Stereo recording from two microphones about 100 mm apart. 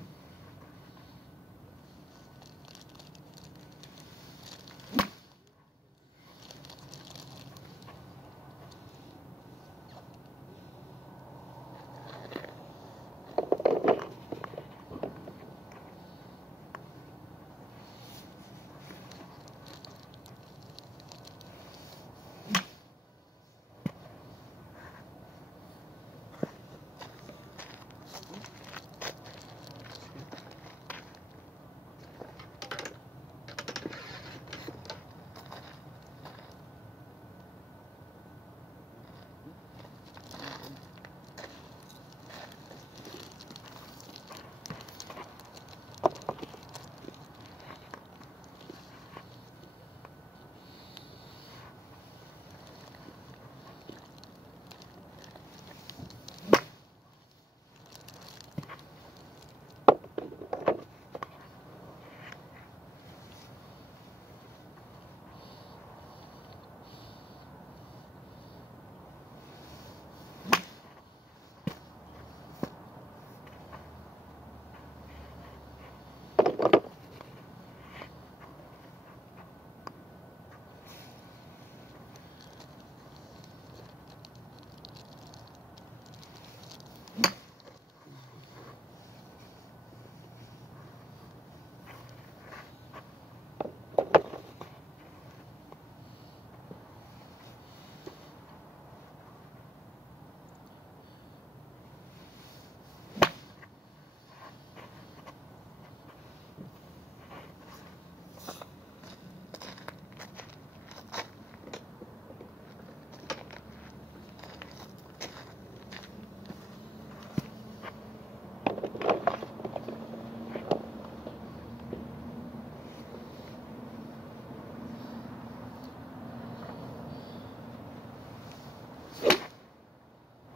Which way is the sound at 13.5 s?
10° right (ahead or behind).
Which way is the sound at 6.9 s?
Centre (ahead or behind).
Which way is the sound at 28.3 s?
20° left (ahead or behind).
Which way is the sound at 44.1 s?
Centre (ahead or behind).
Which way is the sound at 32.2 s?
Centre (ahead or behind).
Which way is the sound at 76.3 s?
5° right (ahead or behind).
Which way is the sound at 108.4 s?
20° left (ahead or behind).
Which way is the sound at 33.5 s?
Centre (ahead or behind).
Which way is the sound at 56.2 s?
Centre (ahead or behind).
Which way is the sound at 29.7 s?
5° right (ahead or behind).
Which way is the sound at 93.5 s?
15° right (ahead or behind).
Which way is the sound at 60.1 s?
10° right (ahead or behind).